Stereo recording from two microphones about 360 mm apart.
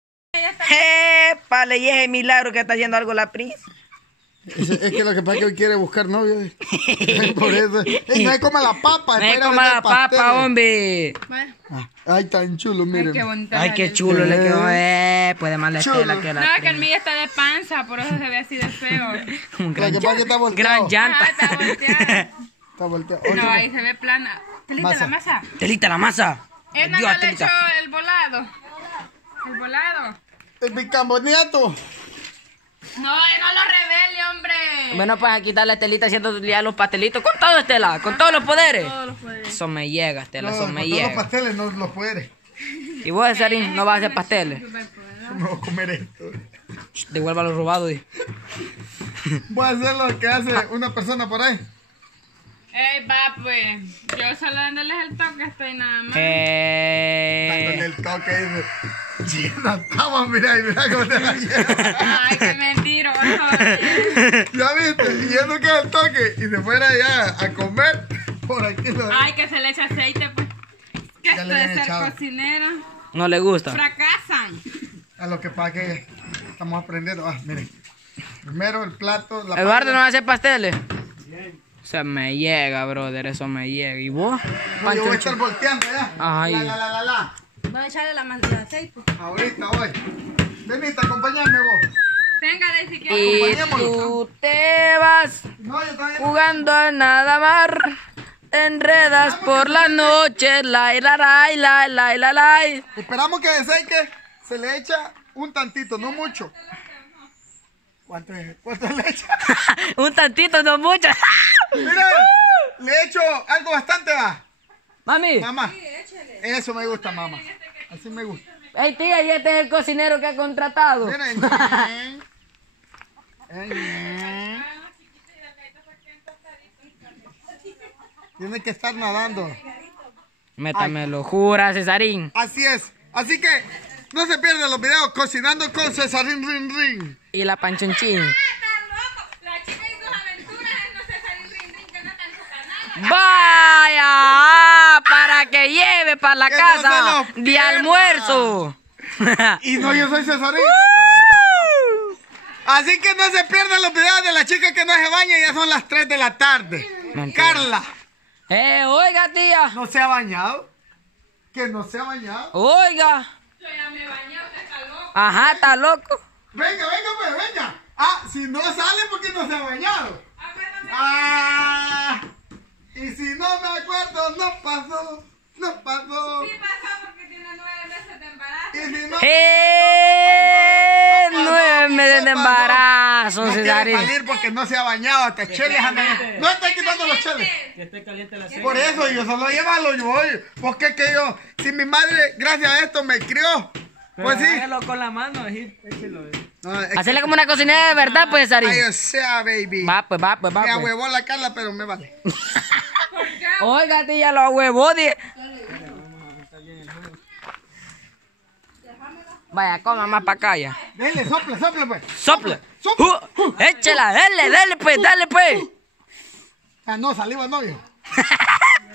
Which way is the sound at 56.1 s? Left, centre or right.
Centre.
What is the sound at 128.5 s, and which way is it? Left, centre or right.
A man's voice, centre.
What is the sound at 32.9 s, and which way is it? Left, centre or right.
A woman's voice, centre.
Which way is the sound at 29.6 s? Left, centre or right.
Left.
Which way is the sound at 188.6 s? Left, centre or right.
Centre.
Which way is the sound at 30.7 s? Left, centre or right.
Centre.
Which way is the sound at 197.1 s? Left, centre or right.
Centre.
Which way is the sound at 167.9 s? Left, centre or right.
Centre.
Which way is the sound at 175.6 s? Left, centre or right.
Centre.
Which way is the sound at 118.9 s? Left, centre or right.
Centre.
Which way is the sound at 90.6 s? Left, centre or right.
Centre.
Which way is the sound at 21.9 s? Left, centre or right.
Centre.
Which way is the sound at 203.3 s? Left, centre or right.
Centre.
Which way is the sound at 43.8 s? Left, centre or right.
Centre.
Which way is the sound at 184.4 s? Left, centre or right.
Centre.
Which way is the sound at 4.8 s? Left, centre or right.
Centre.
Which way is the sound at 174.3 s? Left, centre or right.
Centre.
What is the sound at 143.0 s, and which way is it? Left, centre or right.
Speech, centre.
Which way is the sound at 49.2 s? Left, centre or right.
Centre.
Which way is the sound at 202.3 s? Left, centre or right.
Centre.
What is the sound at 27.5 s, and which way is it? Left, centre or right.
Speech, left.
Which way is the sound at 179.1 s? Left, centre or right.
Centre.